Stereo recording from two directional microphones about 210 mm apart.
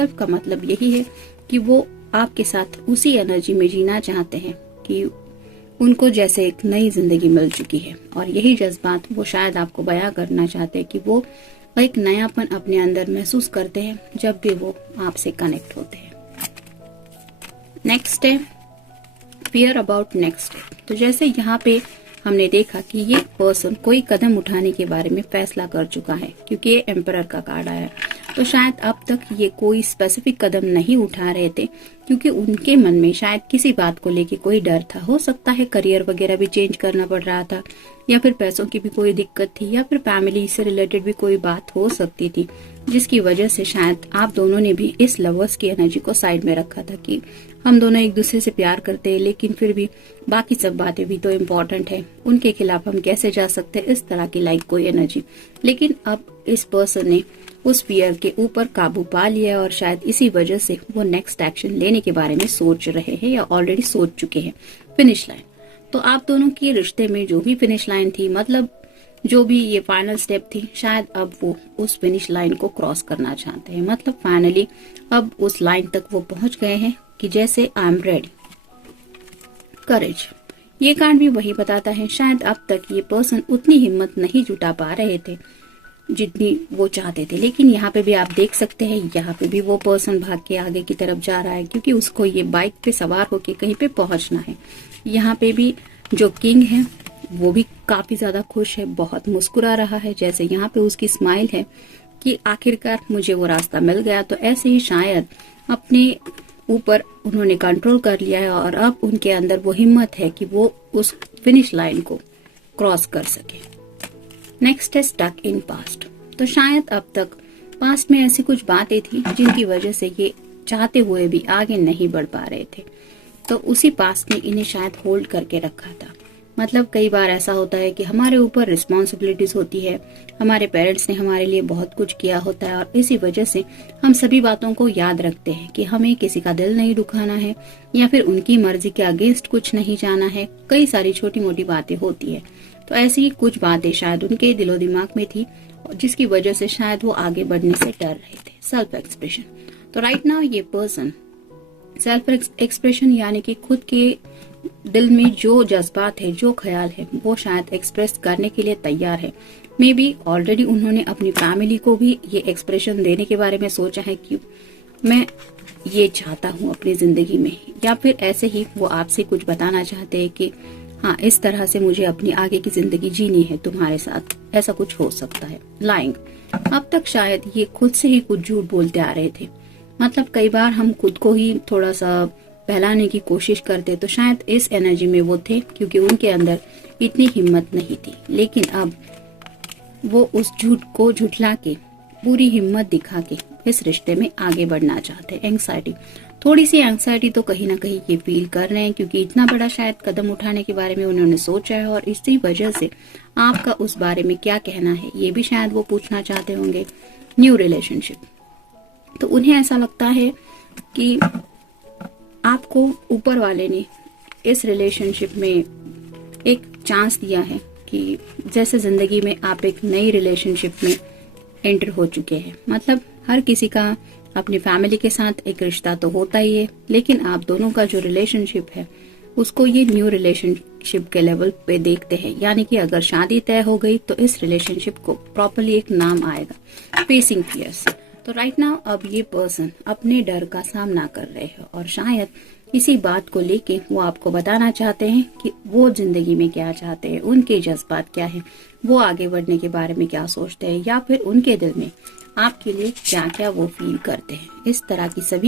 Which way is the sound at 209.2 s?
50° right (ahead or behind).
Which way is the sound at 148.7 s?
50° right (ahead or behind).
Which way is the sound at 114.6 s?
50° right (ahead or behind).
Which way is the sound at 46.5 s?
45° right (ahead or behind).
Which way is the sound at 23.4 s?
50° right (ahead or behind).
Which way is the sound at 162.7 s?
50° right (ahead or behind).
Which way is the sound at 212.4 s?
50° right (ahead or behind).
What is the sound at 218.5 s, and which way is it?
Speech, 50° right (ahead or behind).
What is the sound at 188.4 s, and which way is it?
A woman's voice, 50° right (ahead or behind).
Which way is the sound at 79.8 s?
50° right (ahead or behind).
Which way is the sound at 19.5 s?
50° right (ahead or behind).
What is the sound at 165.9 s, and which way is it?
Speech, 50° right (ahead or behind).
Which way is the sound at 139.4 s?
50° right (ahead or behind).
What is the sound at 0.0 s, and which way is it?
Speech, 50° right (ahead or behind).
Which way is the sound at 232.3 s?
50° right (ahead or behind).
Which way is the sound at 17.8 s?
50° right (ahead or behind).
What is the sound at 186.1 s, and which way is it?
A woman's voice, 55° right (ahead or behind).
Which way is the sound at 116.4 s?
50° right (ahead or behind).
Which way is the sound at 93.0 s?
50° right (ahead or behind).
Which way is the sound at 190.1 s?
50° right (ahead or behind).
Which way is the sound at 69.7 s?
50° right (ahead or behind).